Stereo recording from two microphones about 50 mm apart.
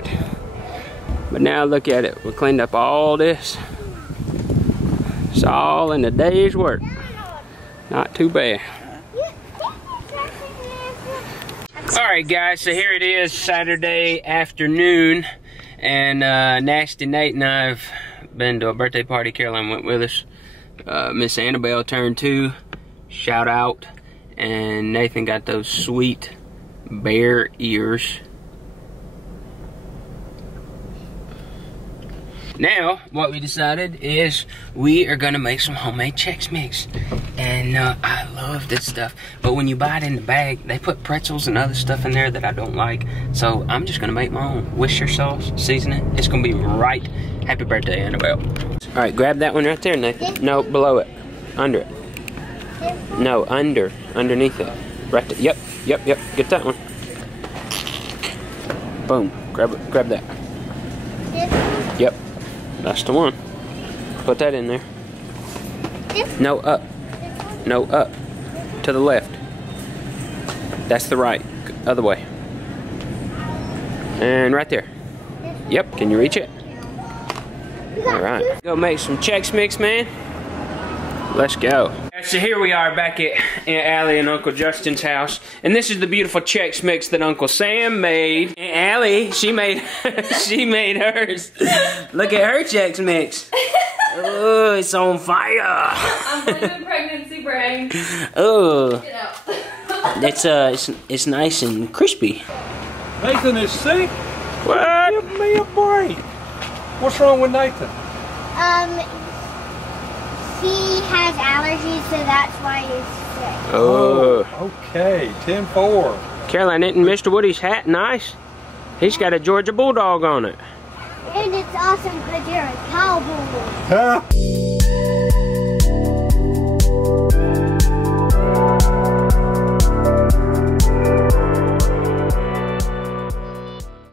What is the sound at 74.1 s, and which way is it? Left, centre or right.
Speech, centre.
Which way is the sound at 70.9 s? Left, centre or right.
Centre.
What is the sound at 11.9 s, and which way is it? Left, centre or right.
Speech, centre.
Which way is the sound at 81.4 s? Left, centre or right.
Centre.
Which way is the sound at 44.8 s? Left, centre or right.
Centre.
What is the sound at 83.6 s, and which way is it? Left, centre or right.
Speech, left.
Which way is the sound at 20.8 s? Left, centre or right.
Right.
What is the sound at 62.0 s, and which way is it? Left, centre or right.
Speech, centre.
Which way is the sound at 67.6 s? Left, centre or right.
Centre.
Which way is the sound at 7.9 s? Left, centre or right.
Centre.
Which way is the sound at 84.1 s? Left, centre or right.
Left.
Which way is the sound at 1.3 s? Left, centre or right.
Centre.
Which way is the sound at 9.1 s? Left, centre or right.
Left.